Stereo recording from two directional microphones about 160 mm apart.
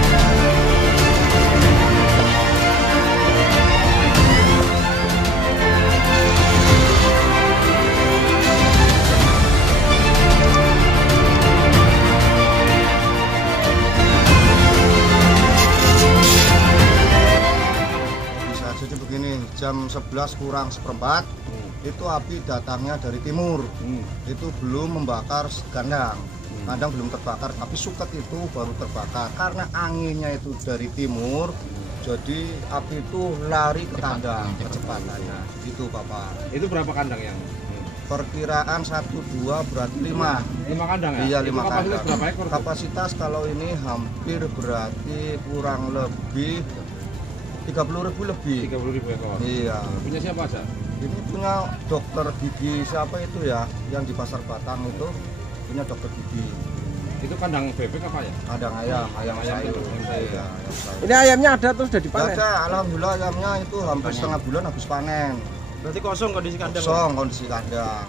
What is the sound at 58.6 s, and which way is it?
Speech, 10° left (ahead or behind).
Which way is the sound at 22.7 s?
5° left (ahead or behind).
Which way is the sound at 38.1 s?
5° left (ahead or behind).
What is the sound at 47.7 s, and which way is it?
Speech, 10° left (ahead or behind).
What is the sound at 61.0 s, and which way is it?
Speech, 5° right (ahead or behind).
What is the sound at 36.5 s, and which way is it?
Speech, 55° left (ahead or behind).